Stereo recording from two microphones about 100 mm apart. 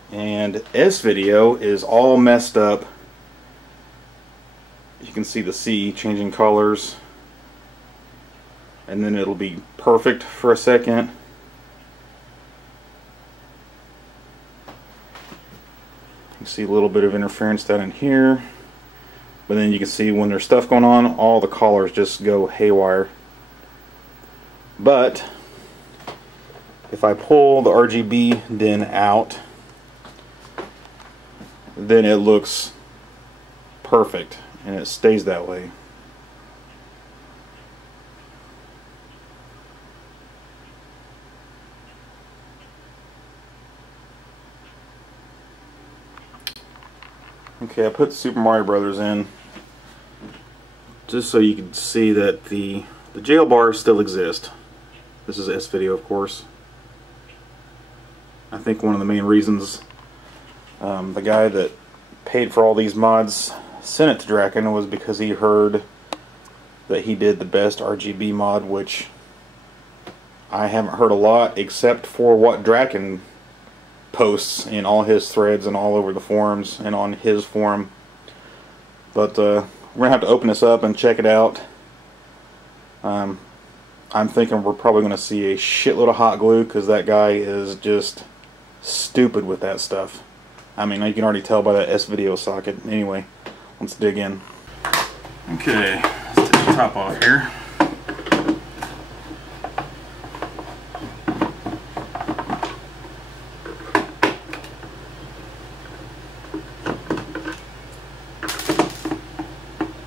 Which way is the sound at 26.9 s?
20° right (ahead or behind).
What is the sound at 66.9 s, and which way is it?
Speech, 25° right (ahead or behind).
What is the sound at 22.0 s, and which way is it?
Speech, 30° right (ahead or behind).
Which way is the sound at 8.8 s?
15° right (ahead or behind).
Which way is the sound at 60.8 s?
25° right (ahead or behind).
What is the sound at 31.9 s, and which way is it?
Speech, 25° right (ahead or behind).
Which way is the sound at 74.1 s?
20° right (ahead or behind).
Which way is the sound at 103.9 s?
Centre (ahead or behind).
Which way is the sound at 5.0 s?
15° right (ahead or behind).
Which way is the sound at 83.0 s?
20° right (ahead or behind).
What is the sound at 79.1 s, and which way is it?
Speech, 20° right (ahead or behind).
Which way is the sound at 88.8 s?
20° right (ahead or behind).